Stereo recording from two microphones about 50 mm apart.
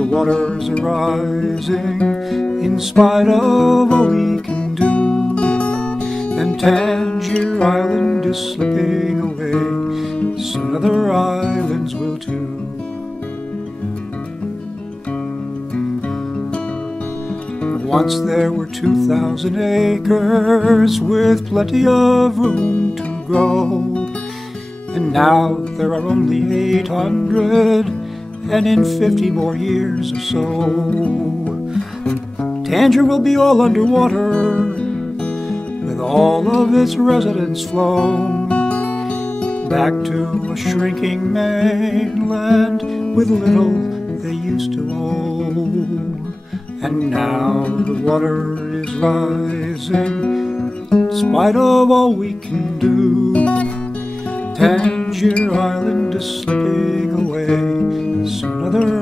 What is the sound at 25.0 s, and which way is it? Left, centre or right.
Music, centre.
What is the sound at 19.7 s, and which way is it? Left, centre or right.
Music, centre.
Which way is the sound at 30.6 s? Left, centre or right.
Centre.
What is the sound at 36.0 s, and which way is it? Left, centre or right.
Music, centre.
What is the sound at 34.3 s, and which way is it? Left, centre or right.
Music, centre.